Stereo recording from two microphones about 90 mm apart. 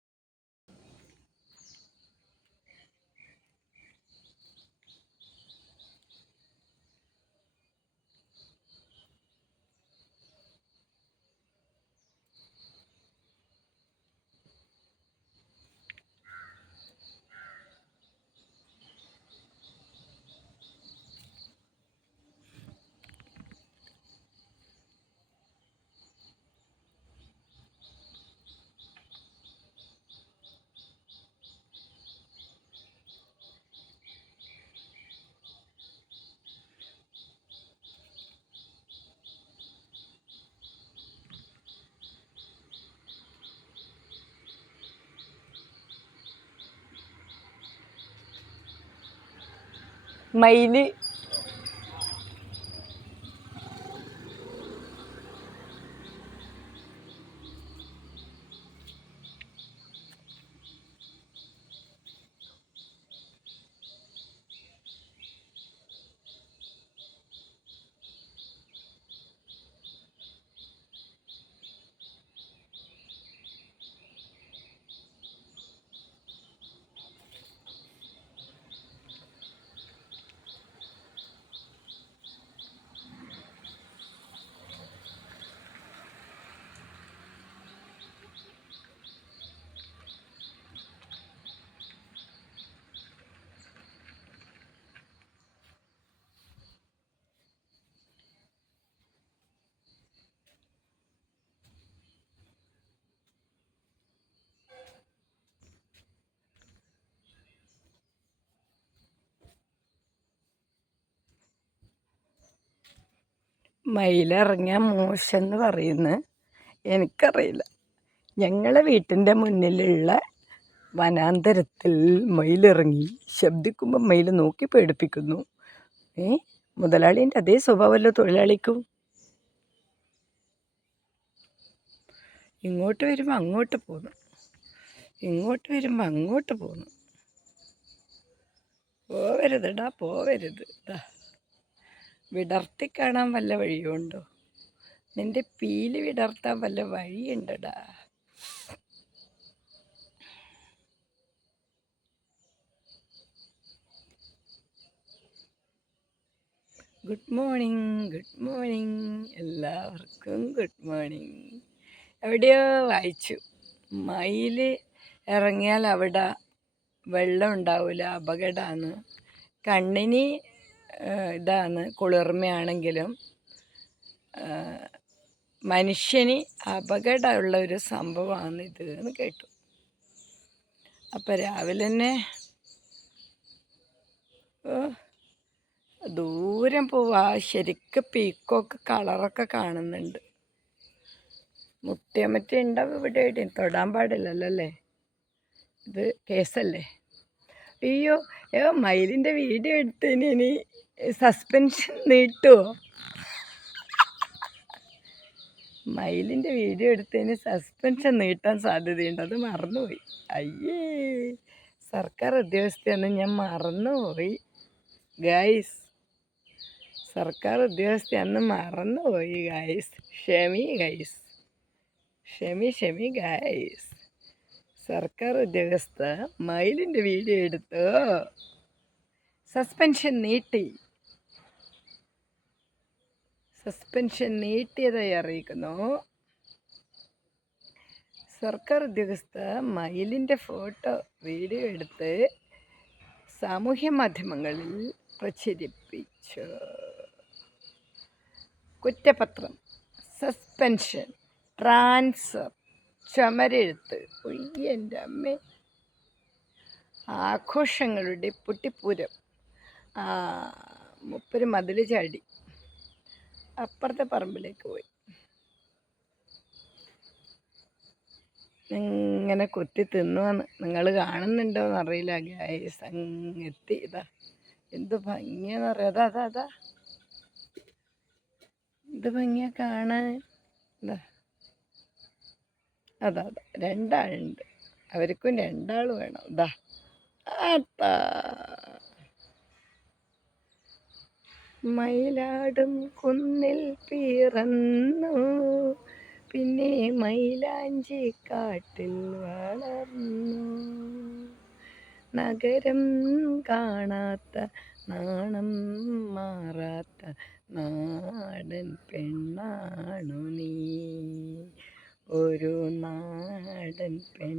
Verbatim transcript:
മയില് മയിലിറങ്ങിയ മോശം എന്ന് പറയുന്നത് എനിക്കറിയില്ല. ഞങ്ങളെ വീട്ടിൻ്റെ മുന്നിലുള്ള വനാന്തരത്തിൽ മയിലിറങ്ങി ശബ്ദിക്കുമ്പോൾ മയിൽ നോക്കി പേടിപ്പിക്കുന്നു. ഏ മുതലാളീൻ്റെ അതേ സ്വഭാവമല്ലോ തൊഴിലാളിക്കും. ഇങ്ങോട്ട് വരുമ്പോൾ അങ്ങോട്ട് പോന്നു, ഇങ്ങോട്ട് വരുമ്പോൾ അങ്ങോട്ട് പോന്നു. പോവരുതടാ പോവരുത്. ഇതാ വിടർത്തി കാണാൻ വല്ല വഴിയുണ്ടോ? നിൻ്റെ പീലി വിടർത്താൻ വല്ല വഴിയുണ്ടടാ? ഗുഡ് മോർണിംഗ്, ഗുഡ് മോർണിംഗ്, എല്ലാവർക്കും ഗുഡ് മോർണിംഗ്. എവിടെയോ വായിച്ചു, മയിൽ ഇറങ്ങിയാൽ അവിടെ വെള്ളം ഉണ്ടാവില്ല, അപകടമാണ്. കണ്ണിന് ഇതാണ്, കുളിർമയാണെങ്കിലും മനുഷ്യന് അപകടമുള്ള ഒരു സംഭവമാണ് ഇത് എന്ന് കേട്ടു. അപ്പം രാവിലെ തന്നെ ദൂരം പോവാ, ശരിക്കും പീക്കോക്ക് കളറൊക്കെ കാണുന്നുണ്ട്. മുത്തിയമ്മറ്റ ഉണ്ടാവും ഇവിടെ എവിടെയും, തൊടാൻ പാടില്ലല്ലോ അല്ലേ, ഇത് കേസല്ലേ. അയ്യോ ഏ മയിലിൻ്റെ വീഡിയോ എടുത്തതിന് ഇനി സസ്പെൻഷൻ നീട്ടുമോ? മയിലിൻ്റെ വീഡിയോ എടുത്തതിന് സസ്പെൻഷൻ നീട്ടാൻ സാധ്യതയുണ്ട്, അത് മറന്നുപോയി. അയ്യേ, സർക്കാർ ഉദ്യോഗസ്ഥയാണ്, ഞാൻ മറന്നുപോയി ഗായ്സ്. സർക്കാർ ഉദ്യോഗസ്ഥയാണെന്ന് മറന്നുപോയി ഗായ്സ്. ക്ഷമി guys, ക്ഷമി ക്ഷമി guys. സർക്കാർ ഉദ്യോഗസ്ഥ മയിലിൻ്റെ വീഡിയോ എടുത്തു, സസ്പെൻഷൻ നീട്ടി, സസ്പെൻഷൻ നീട്ടിയതായി അറിയിക്കുന്നു. സർക്കാർ ഉദ്യോഗസ്ഥ മയിലിൻ്റെ ഫോട്ടോ വീഡിയോ എടുത്ത് സാമൂഹ്യ മാധ്യമങ്ങളിൽ പ്രചരിപ്പിച്ചു. കുറ്റപത്രം, സസ്പെൻഷൻ, ട്രാൻസ്ഫർ, ചമരെഴുത്ത്. ഒയ്യൻ്റെ അമ്മേ, ആഘോഷങ്ങളുടെ പൊട്ടിപ്പൂരം. ആ മുപ്പര് മതിൽ ചാടി അപ്പുറത്തെ പറമ്പിലേക്ക് പോയി. ഇങ്ങനെ കുത്തി തിന്നുവന്ന് നിങ്ങൾ കാണുന്നുണ്ടോയെന്ന് അറിയില്ല ഗൈസ്. അങ്ങെത്തി, ഇതാ എന്ത് ഭംഗിയാന്ന് പറയാം. അതാ അതാ അതാ എന്ത് ഭംഗിയാ കാണാൻ. ഇതാ അതാ അതാ രണ്ടാളുണ്ട്, അവർക്കും രണ്ടാൾ വേണം. ഇതാ ആട്ടാ മയിലാടും കുന്നിൽ പിറന്നു, പിന്നെ മൈലാഞ്ചി കാട്ടിൽ വളർന്നു. നഗരം കാണാത്ത നാണം മാറാത്ത നാടൻ പെണ്ണാണു നീ, ഒരു നാടൻ പെൺ.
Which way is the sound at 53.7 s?
50° right (ahead or behind).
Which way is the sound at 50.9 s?
35° right (ahead or behind).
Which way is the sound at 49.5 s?
30° right (ahead or behind).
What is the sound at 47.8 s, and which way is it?
Bird, 40° right (ahead or behind).